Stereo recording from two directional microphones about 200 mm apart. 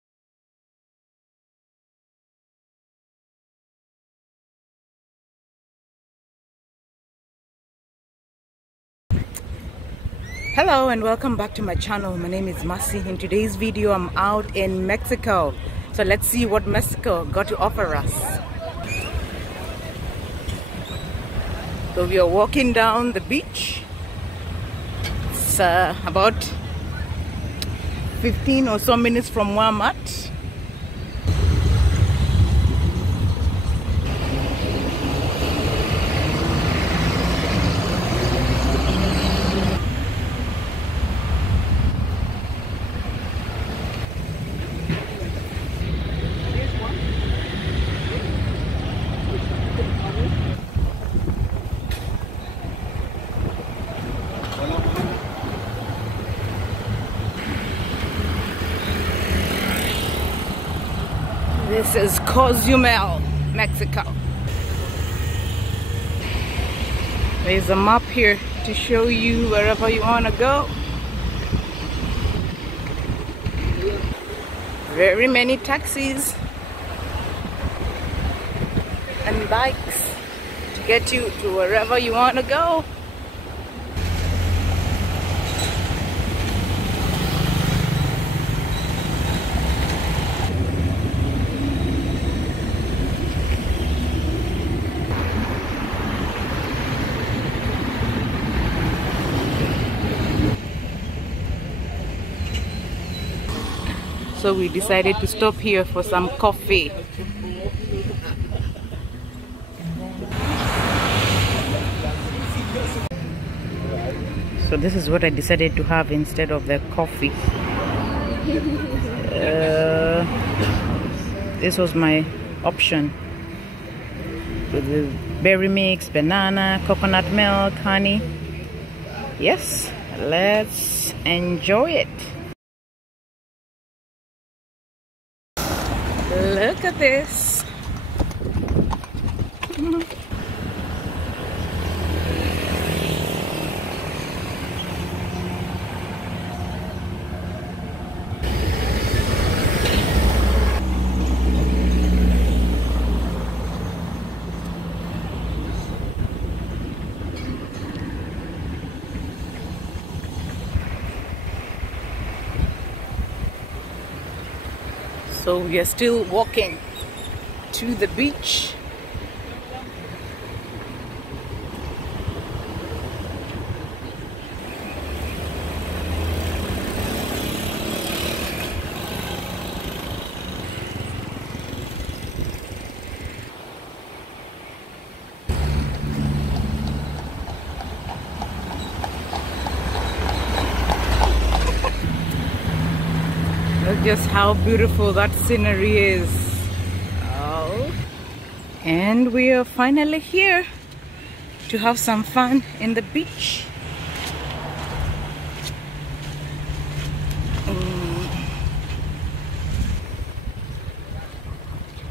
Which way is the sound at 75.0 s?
5° left (ahead or behind).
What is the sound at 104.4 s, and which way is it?
Speech, centre (ahead or behind).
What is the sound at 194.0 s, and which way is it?
Speech, 5° left (ahead or behind).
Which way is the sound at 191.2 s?
Centre (ahead or behind).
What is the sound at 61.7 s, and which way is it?
Speech, centre (ahead or behind).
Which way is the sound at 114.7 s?
10° left (ahead or behind).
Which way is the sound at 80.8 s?
15° left (ahead or behind).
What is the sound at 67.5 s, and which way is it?
Speech, 5° left (ahead or behind).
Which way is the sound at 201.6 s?
5° left (ahead or behind).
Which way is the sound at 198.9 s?
5° left (ahead or behind).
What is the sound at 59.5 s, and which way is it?
Vehicle, 50° right (ahead or behind).